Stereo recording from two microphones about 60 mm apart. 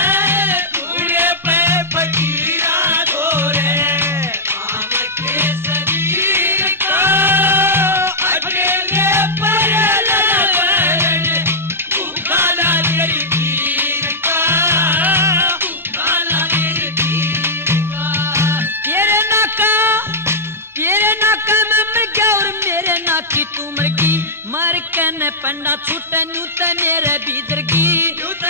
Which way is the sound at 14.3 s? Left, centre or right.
Right.